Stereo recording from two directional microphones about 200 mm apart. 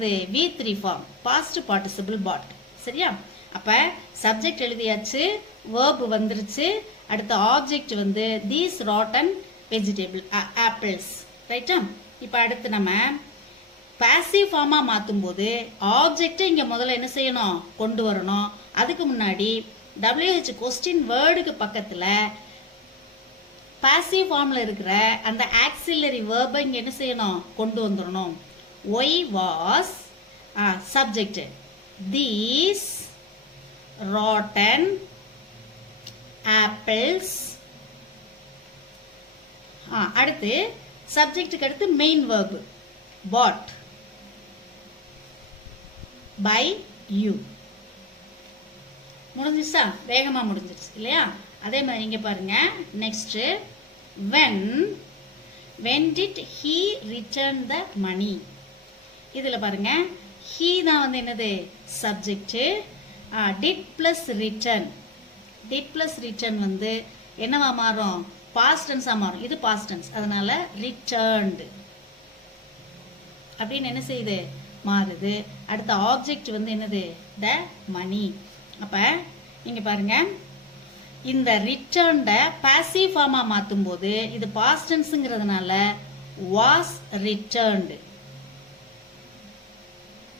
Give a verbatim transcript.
We three form past participle பாட். சரியா? அப்ப subject எழுதியாச்சு, வேர்ப் வந்துருச்சு, அடுத்த ஆப்ஜெக்ட் வந்து தீஸ் ராட்டன் வெஜிடபிள் ஆப்பிள்ஸ். ரைட்டா? இப்ப அடுத்து நம்ம பாசிவ் ஃபார்மா மாத்தும் போது ஆப்ஜெக்ட் இங்க முதல்ல என்ன செய்யணும், கொண்டு வரணும். அதுக்கு முன்னாடி டபிள்யூஹெச் கொஸ்டின் வேர்டுக்கு பக்கத்துல பாசிவ் ஃபார்ம்ல இருக்கிற அந்த ஆக்சிலரி வேர்பை இங்க என்ன செய்யணும், கொண்டு வந்துடணும். Y was subject, these rotten apples. அடுத்து சப்ஜெக்டுக்கு அடுத்து main verb bought by you. முடிஞ்சிச்சா? வேகமா முடிஞ்சிருச்சு இல்லையா? அதே மாதிரி இங்க பாருங்க. Next when when did he return the money? இதுல பாருங்க, he தான் வந்து என்னது, subject. did plus return, did plus return வந்து என்னவா மாறும், past tense ஆ மாறும். இது past tense, அதனால returned அப்படின்னு என்ன செய்யுது, மாறுது. அடுத்த ஆப்ஜெக்ட் வந்து என்னது, the money. அப்ப நீங்க பாருங்க, இந்த ரிட்டர்ன்ட பாசிவ் ஃபார்மா மாத்தும் போது இது பாஸ்ட் டென்ஸ்ங்கிறதுனால was returned.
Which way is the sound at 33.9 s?
30° left (ahead or behind).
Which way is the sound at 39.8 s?
25° left (ahead or behind).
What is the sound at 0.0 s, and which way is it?
A woman's voice, 25° left (ahead or behind).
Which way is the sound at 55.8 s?
30° left (ahead or behind).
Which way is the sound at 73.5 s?
30° left (ahead or behind).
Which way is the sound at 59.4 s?
30° left (ahead or behind).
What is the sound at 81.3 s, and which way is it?
A woman's voice, 30° left (ahead or behind).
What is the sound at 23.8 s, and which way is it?
A woman's voice, 30° left (ahead or behind).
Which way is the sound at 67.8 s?
35° left (ahead or behind).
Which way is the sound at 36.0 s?
30° left (ahead or behind).